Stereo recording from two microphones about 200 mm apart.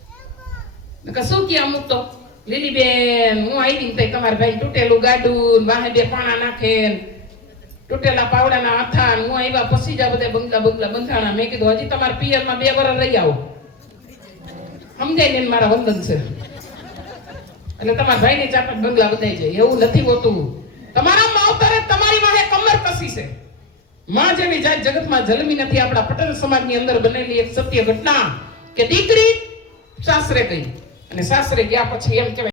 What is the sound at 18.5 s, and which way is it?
Speech, 45° left (ahead or behind).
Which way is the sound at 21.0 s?
45° left (ahead or behind).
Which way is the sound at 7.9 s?
45° left (ahead or behind).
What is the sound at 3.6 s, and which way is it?
A woman's voice, 45° left (ahead or behind).